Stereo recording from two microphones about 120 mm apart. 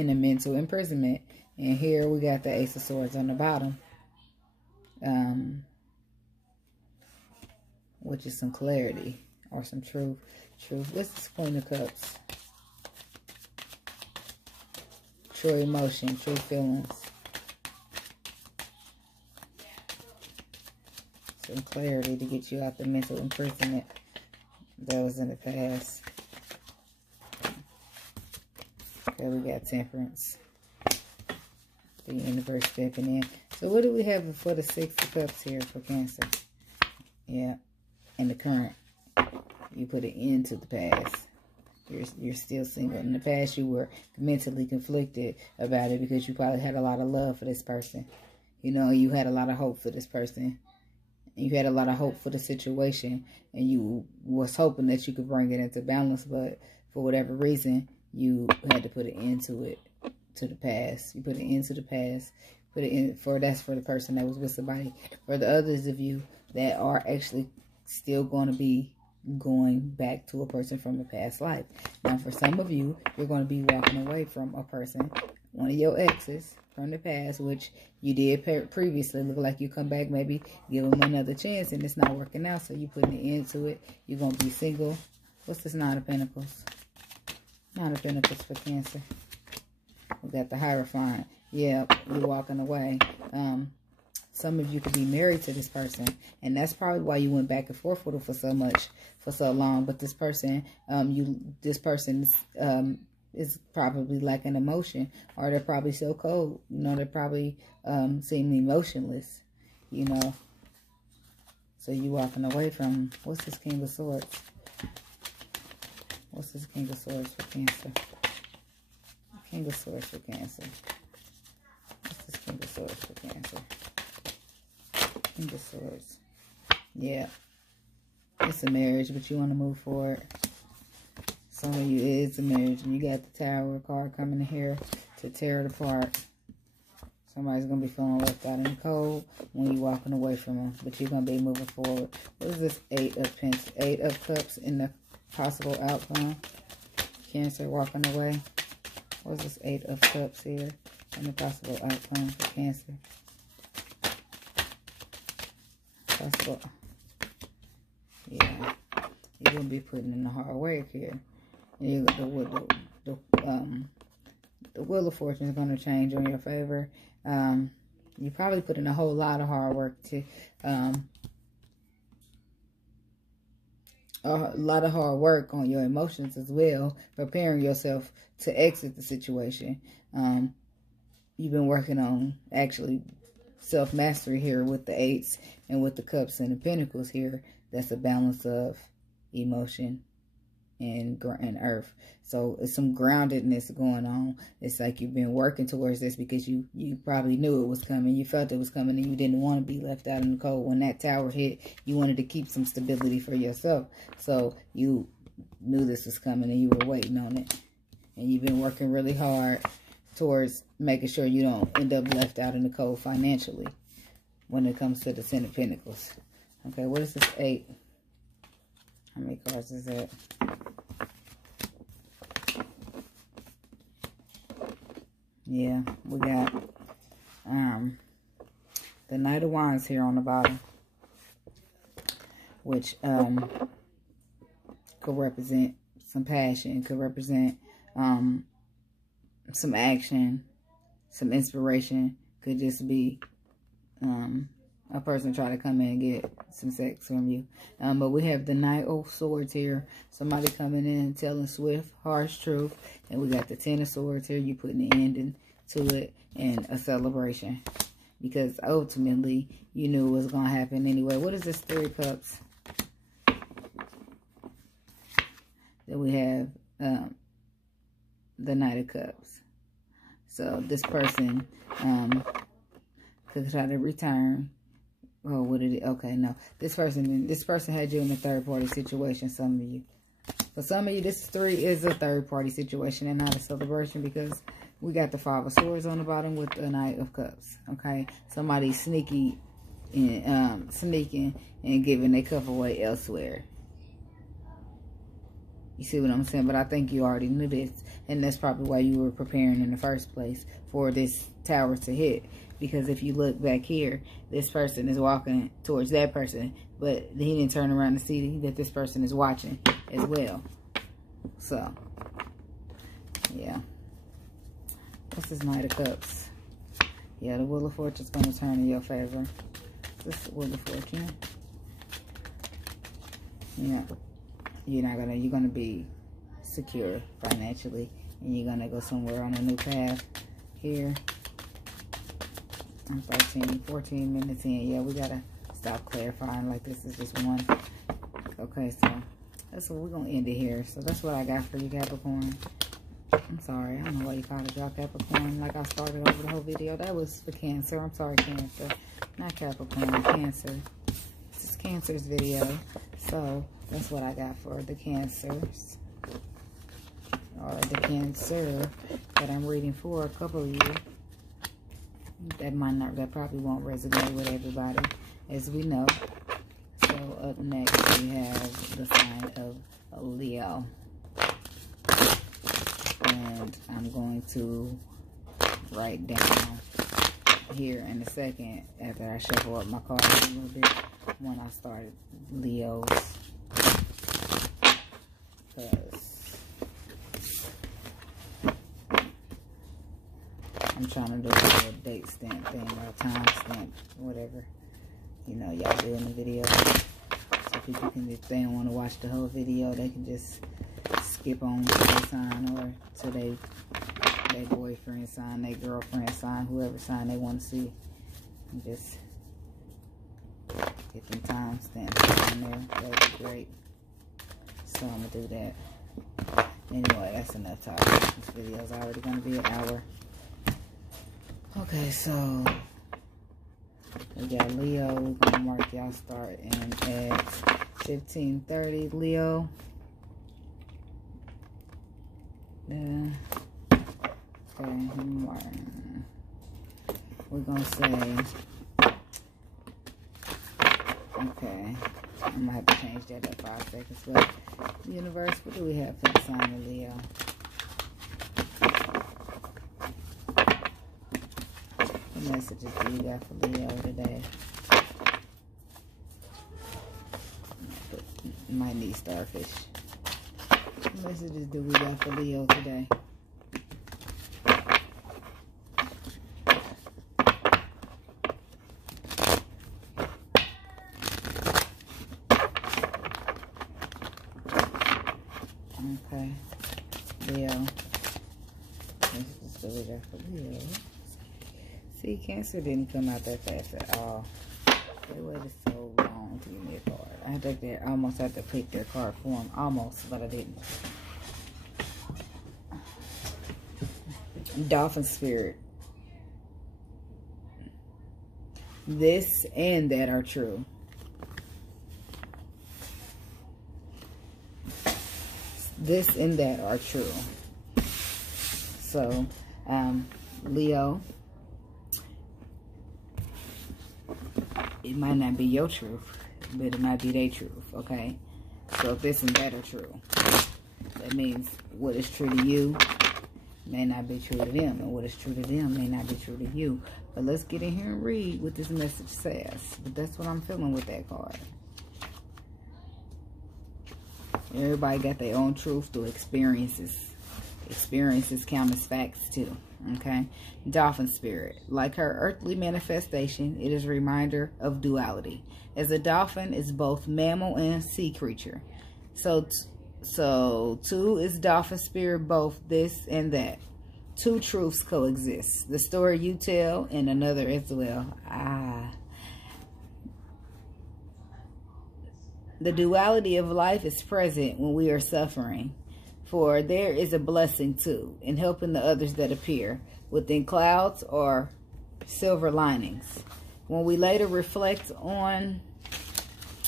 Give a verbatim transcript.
in a mental imprisonment. And here we got the Ace of Swords on the bottom, um, which is some clarity or some truth. Truth. This is Queen of Cups. True emotion, true feelings. Some clarity to get you out the mental imprisonment that was in the past. Okay, we got Temperance. The universe stepping in. So what do we have before the Six of Cups here for Cancer? Yeah, and the current. You put an end to the past. You're, you're still single. In the past, you were mentally conflicted about it because you probably had a lot of love for this person. You know, you had a lot of hope for this person. You had a lot of hope for the situation. And you was hoping that you could bring it into balance. But for whatever reason, you had to put an end to it. To the past. You put an end to the past. Put it in for that's for the person that was with somebody. For the others of you that are actually still going to be going back to a person from a past life. Now for some of you, you're going to be walking away from a person, one of your exes from the past, which you did previously. Look like you come back, maybe give them another chance and it's not working out. So you putting an end to it. You're going to be single. What's this Nine of Pentacles? Nine of Pentacles for Cancer. We got the Hierophant. Yeah, you're walking away. Um, some of you could be married to this person. And that's probably why you went back and forth with them for so much, for so long. But this person, um, you, this person is, um, is probably lacking emotion. Or they're probably so cold. You know, they're probably um, seem emotionless. You know. So you walking away from, what's this King of Swords? What's this King of Swords for Cancer? King of Swords for Cancer. What's this King of Swords for Cancer? King of Swords. Yeah. It's a marriage, but you want to move forward. Some of you, it's a marriage. And you got the Tower card coming in here to tear it apart. Somebody's going to be feeling left out in the cold when you're walking away from them. But you're going to be moving forward. What is this Eight of Pentacles? Eight of Cups in the possible outcome. Cancer walking away. What's this Eight of Cups here? And the possible outcome for Cancer. Possible. Yeah. You're going to be putting in the hard work here. And you, the, the, the, um, the Wheel of Fortune is going to change in your favor. Um, you probably put in a whole lot of hard work to... Um, a lot of hard work on your emotions as well, preparing yourself to exit the situation. Um, you've been working on actually self-mastery here with the Eights and with the Cups and the Pentacles here. That's a balance of emotion and, and earth. So it's some groundedness going on. It's like you've been working towards this because you, you probably knew it was coming. You felt it was coming and you didn't want to be left out in the cold. When that Tower hit, you wanted to keep some stability for yourself. So you knew this was coming and you were waiting on it. And you've been working really hard towards making sure you don't end up left out in the cold financially when it comes to the Ten of Pentacles. Okay, what is this Eight? How many cards is that? Yeah, we got um, the Knight of Wands here on the bottom, which um, could represent some passion, could represent um, some action, some inspiration, could just be um, a person trying to come in and get some sex from you. Um, but we have the Knight of Swords here. Somebody coming in and telling swift, harsh truth. And we got the Ten of Swords here. You putting the ending to it and a celebration. Because ultimately, you knew it was going to happen anyway. What is this Three of Cups? Then we have um, the Knight of Cups. So this person um, could try to return. Oh, what did it? Okay, no. This person, this person had you in a third party situation. Some of you, for some of you, this three is a third party situation and not a celebration because we got the Five of Swords on the bottom with the Knight of Cups. Okay, somebody sneaky, and um, sneaking and giving their cup away elsewhere. You see what I'm saying? But I think you already knew this. And that's probably why you were preparing in the first place for this tower to hit. Because if you look back here, this person is walking towards that person. But he didn't turn around to see that this person is watching as well. So, yeah. What's this Knight of Cups? Yeah, the Wheel of Fortune is going to turn in your favor. This Wheel of Fortune. Yeah. You're not gonna, you're gonna be secure financially, and you're gonna go somewhere on a new path here. I'm thirteen, fourteen minutes in. Yeah, we gotta stop clarifying like this is just one. Okay, so that's what we're gonna end it here. So that's what I got for you, Capricorn. I'm sorry, I don't know why you called it y'all Capricorn. Like I started over the whole video. That was for Cancer. I'm sorry, Cancer, not Capricorn. Cancer. This is Cancer's video. So that's what I got for the Cancers, or the Cancer that I'm reading for. A couple of you that might not, that probably won't resonate with everybody, as we know. So up next we have the sign of Leo, and I'm going to write down here in a second after I shuffle up my cards a little bit when I started Leo's. Because I'm trying to do a date stamp thing or a time stamp, whatever, you know, y'all do in the video. So people can, if they don't want to watch the whole video, they can just skip on to their sign, or to their, their boyfriend sign, their girlfriend sign, whoever sign they want to see. And just get them time stamps on there. That would be great. So I'm going to do that. Anyway, that's enough talk. This video is already going to be an hour. Okay, so we got Leo. We're going to mark y'all starting at fifteen thirty. Leo. Yeah. Okay, we're going to say, okay, I'm going to have to change that at five seconds. But universe, what do we have for the sign of Leo? What messages do you got for Leo today? You might need starfish. What messages do we got for Leo today? Okay, Leo. This is what we got for Leo. See, Cancer didn't come out that fast at all. They waited so long to give me a card. I think they almost had to pick their card for them. Almost, but I didn't. Dolphin Spirit. This and that are true. This and that are true. So, um, Leo, it might not be your truth, but it might be their truth, okay? So if this and that are true, that means what is true to you may not be true to them, and what is true to them may not be true to you. But let's get in here and read what this message says. But that's what I'm feeling with that card. Everybody got their own truth through experiences. Experiences count as facts too. Okay. Dolphin Spirit. Like her earthly manifestation, it is a reminder of duality. As a dolphin is both mammal and sea creature. So, so two is Dolphin Spirit, both this and that. Two truths coexist. The story you tell and another as well. Ah. The duality of life is present when we are suffering, for there is a blessing too in helping the others that appear within clouds or silver linings. When we later reflect on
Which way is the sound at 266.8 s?
35° left (ahead or behind).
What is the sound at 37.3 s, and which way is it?
Speech, 30° left (ahead or behind).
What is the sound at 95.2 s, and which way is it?
Speech, 30° left (ahead or behind).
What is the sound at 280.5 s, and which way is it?
Speech, 25° left (ahead or behind).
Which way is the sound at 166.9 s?
30° left (ahead or behind).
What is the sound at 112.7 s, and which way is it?
Speech, 35° left (ahead or behind).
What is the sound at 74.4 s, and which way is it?
Speech, 45° left (ahead or behind).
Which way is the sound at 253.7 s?
25° left (ahead or behind).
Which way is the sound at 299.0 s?
40° left (ahead or behind).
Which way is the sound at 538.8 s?
15° left (ahead or behind).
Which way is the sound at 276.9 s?
25° left (ahead or behind).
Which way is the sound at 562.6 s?
15° left (ahead or behind).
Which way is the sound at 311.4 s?
60° left (ahead or behind).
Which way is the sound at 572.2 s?
50° left (ahead or behind).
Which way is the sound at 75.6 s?
30° left (ahead or behind).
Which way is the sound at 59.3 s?
30° left (ahead or behind).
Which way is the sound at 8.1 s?
30° left (ahead or behind).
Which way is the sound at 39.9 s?
30° left (ahead or behind).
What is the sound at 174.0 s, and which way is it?
Speech, 30° left (ahead or behind).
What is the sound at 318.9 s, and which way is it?
Speech, 50° left (ahead or behind).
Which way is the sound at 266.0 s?
20° left (ahead or behind).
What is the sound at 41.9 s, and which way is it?
Speech, 30° left (ahead or behind).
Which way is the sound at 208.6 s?
40° left (ahead or behind).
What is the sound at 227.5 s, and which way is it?
Speech, 35° left (ahead or behind).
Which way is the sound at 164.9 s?
30° left (ahead or behind).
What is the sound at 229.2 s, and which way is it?
Speech, 25° left (ahead or behind).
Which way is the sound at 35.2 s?
60° left (ahead or behind).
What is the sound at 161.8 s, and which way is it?
Speech, 30° left (ahead or behind).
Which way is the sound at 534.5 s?
20° left (ahead or behind).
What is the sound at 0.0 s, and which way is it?
Speech, 30° left (ahead or behind).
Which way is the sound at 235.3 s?
25° left (ahead or behind).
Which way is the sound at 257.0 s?
25° left (ahead or behind).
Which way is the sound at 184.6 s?
30° left (ahead or behind).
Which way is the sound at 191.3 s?
35° left (ahead or behind).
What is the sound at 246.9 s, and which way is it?
Speech, 20° left (ahead or behind).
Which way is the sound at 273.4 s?
25° left (ahead or behind).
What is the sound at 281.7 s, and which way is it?
Speech, 25° left (ahead or behind).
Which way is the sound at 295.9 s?
20° left (ahead or behind).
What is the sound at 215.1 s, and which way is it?
Speech, 30° left (ahead or behind).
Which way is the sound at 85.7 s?
45° left (ahead or behind).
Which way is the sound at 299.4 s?
25° left (ahead or behind).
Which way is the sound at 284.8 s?
65° left (ahead or behind).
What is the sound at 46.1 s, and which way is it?
Speech, 35° left (ahead or behind).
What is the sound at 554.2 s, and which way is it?
A man's voice, 15° left (ahead or behind).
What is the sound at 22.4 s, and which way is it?
Speech, 30° left (ahead or behind).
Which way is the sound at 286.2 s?
30° left (ahead or behind).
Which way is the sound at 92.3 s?
45° left (ahead or behind).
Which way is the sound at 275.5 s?
25° left (ahead or behind).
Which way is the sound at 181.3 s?
30° left (ahead or behind).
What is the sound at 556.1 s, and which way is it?
A man's voice, 10° left (ahead or behind).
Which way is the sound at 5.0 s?
35° left (ahead or behind).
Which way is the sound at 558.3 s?
45° left (ahead or behind).